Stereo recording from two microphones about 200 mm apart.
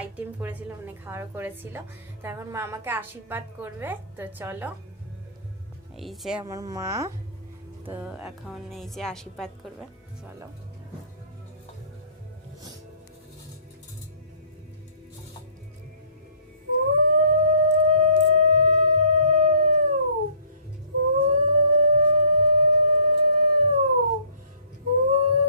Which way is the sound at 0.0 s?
5° right (ahead or behind).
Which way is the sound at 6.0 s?
Centre (ahead or behind).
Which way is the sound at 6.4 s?
15° right (ahead or behind).